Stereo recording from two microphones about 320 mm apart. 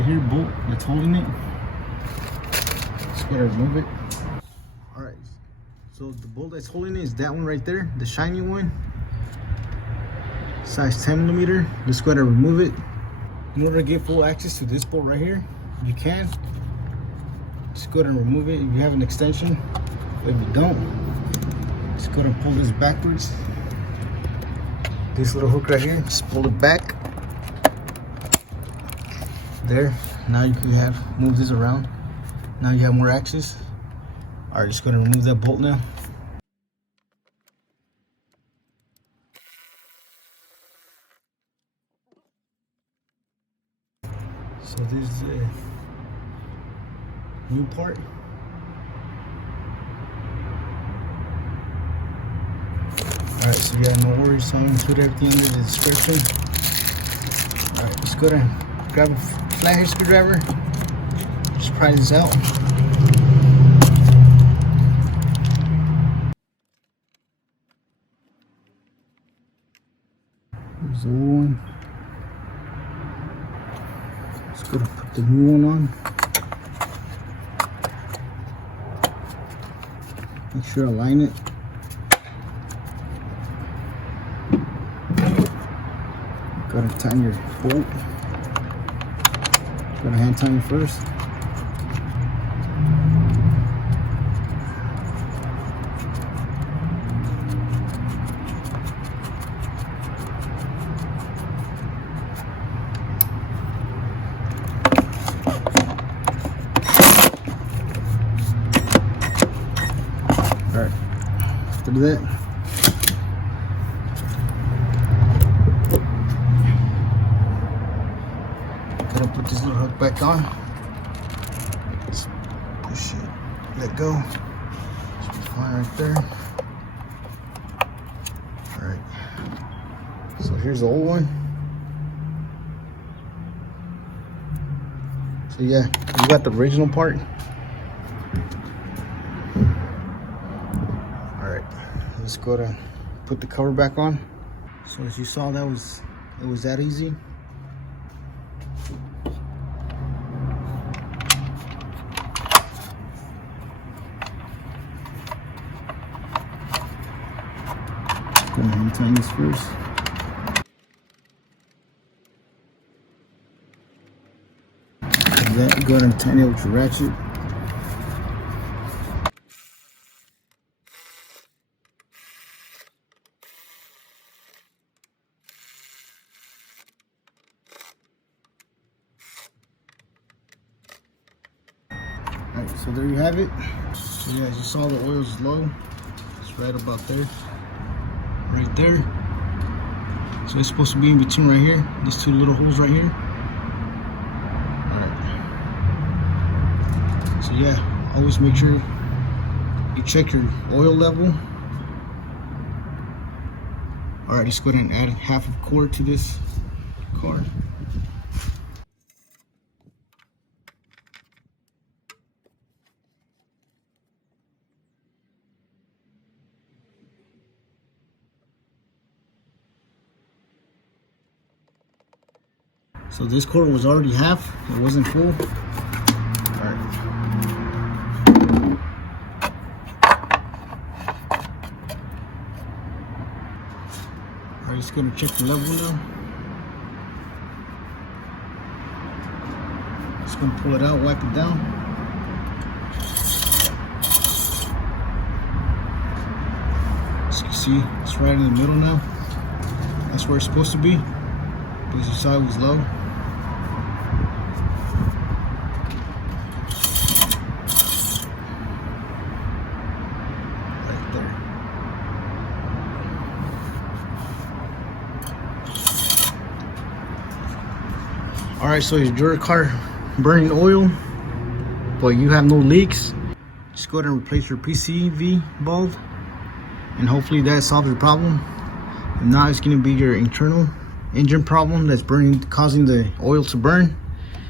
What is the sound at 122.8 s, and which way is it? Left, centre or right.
Speech, centre.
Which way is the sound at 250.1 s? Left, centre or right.
Left.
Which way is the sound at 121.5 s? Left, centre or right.
Centre.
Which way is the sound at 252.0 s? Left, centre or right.
Centre.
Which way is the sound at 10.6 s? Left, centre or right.
Centre.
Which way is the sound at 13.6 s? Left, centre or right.
Right.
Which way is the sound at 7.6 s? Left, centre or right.
Centre.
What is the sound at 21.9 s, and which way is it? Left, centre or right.
Speech, right.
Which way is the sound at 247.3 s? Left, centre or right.
Left.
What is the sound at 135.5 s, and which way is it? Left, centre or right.
Speech, centre.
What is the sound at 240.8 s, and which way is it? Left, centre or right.
Speech, centre.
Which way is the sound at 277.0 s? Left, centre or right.
Centre.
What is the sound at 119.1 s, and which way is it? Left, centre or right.
Speech, centre.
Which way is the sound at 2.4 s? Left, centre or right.
Right.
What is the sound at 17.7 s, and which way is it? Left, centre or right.
Speech, right.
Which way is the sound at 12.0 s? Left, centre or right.
Right.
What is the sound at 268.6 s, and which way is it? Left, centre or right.
Speech, centre.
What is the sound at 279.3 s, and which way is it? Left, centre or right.
Speech, centre.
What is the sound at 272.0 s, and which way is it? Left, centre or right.
Speech, centre.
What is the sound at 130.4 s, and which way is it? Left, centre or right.
Speech, centre.